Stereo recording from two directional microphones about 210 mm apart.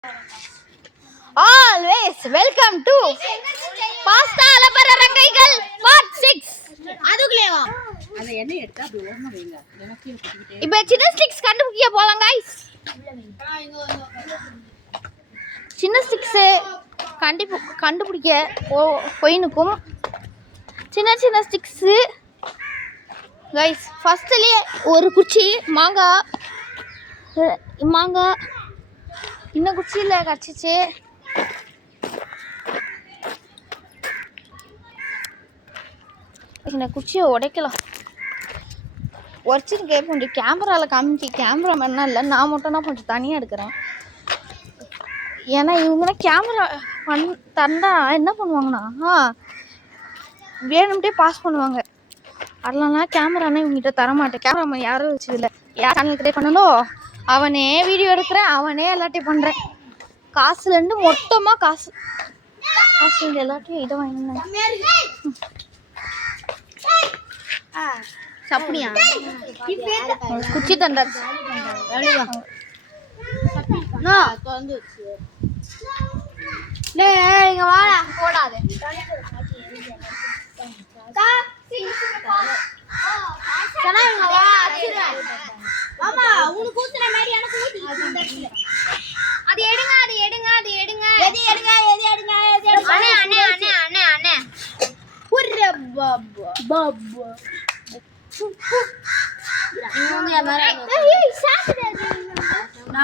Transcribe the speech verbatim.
Always welcome to pasta அலப்பற ரங்கைகள் part six. அதுக்குள்ளேவா அந்த எண்ணெய் எடுத்து அப்படி ஓரமா வைங்க. எனக்கு குட்டிக்கிட்டே இப்போ சின்ன ஸ்டிக்ஸ் கண்டுபிடிக்க போலாம் गाइस. சின்ன ஸ்டிக்ஸ் கண்டி கண்டுபிடிக்க போயினுக்கும் சின்ன சின்ன ஸ்டிக்ஸ் गाइस. ஃபர்ஸ்ட்லயே ஒரு குச்சி மாங்காய் மாங்காய் இன்னும் குச்சியில் கடிச்சிச்சு. இந்த குச்சியை உடைக்கலாம். உடச்சின்னு கேட்போம். கேமராவில் காமிக்கி கேமராமேன்னா இல்லை, நான் மட்டும் தான் கொஞ்சம் தனியாக எடுக்கிறேன். ஏன்னா இவங்கன்னா கேமரா பண் தந்தா என்ன பண்ணுவாங்கன்னா வேணும்ட்டே பாஸ் பண்ணுவாங்க. அதெல்லாம் கேமரானா இவங்ககிட்ட தரமாட்டேன். கேமராமேன் யாரும் வச்சதில்லை. யார் சேனல் கிரியேட் பண்ணணும் அவனே வீடியோ எடுக்கிறேன், அவனே எல்லாத்தையும் பண்ணுறேன். காசுலேருந்து மொத்தமாக காசு காசு எல்லாத்தையும் இதை வாங்கினேன். சப்பனியா குச்சி தந்தாச்சு. இங்க வாடா போடாது. ஆமா உனக்கு ஊத்துற மாதிரி எனக்கு ஊத்து. அது எடுங்க அது எடுங்க அது எடுங்க எது எடுங்க எது எடுங்க எது எடுங்க. அண்ணே அண்ணே அண்ணே அண்ணே அண்ணே புர்ர பாபா பாபா இவங்க எல்லாரும் ஏய் சாப்பிடாதீங்க.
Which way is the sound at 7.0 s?
40° left (ahead or behind).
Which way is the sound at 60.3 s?
10° right (ahead or behind).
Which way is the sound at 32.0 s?
40° left (ahead or behind).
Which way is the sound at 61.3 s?
25° right (ahead or behind).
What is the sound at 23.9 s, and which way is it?
A child's voice, 15° right (ahead or behind).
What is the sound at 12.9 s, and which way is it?
A woman's voice, 45° left (ahead or behind).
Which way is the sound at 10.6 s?
5° right (ahead or behind).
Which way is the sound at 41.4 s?
35° right (ahead or behind).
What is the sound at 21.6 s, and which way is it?
Speech, 5° left (ahead or behind).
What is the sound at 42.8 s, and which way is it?
Speech, 5° right (ahead or behind).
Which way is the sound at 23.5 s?
Centre (ahead or behind).